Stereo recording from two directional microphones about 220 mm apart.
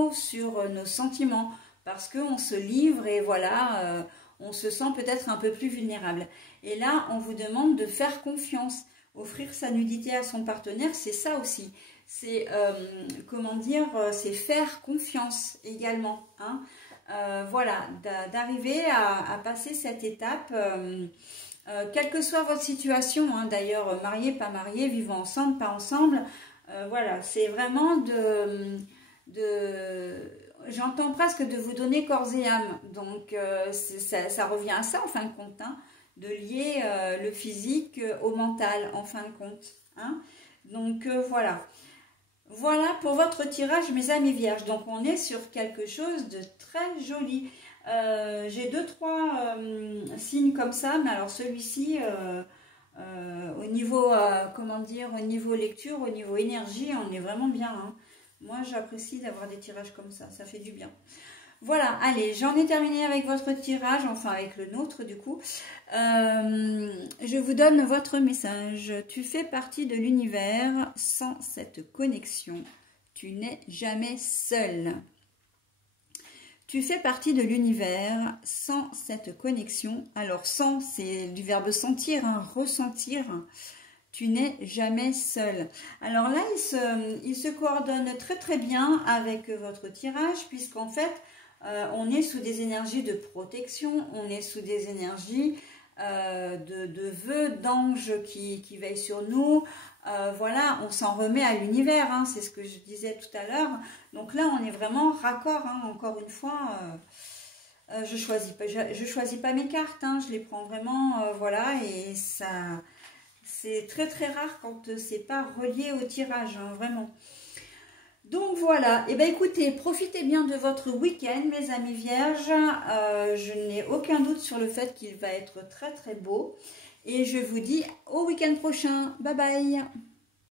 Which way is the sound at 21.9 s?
45° left (ahead or behind).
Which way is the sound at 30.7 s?
45° left (ahead or behind).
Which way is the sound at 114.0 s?
40° left (ahead or behind).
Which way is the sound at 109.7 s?
40° left (ahead or behind).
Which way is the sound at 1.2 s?
45° left (ahead or behind).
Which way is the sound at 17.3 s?
50° left (ahead or behind).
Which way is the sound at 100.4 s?
45° left (ahead or behind).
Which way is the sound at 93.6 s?
45° left (ahead or behind).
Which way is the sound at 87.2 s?
40° left (ahead or behind).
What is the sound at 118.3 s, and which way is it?
Speech, 40° left (ahead or behind).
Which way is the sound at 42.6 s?
40° left (ahead or behind).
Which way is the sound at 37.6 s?
45° left (ahead or behind).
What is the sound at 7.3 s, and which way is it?
A woman's voice, 45° left (ahead or behind).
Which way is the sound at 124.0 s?
40° left (ahead or behind).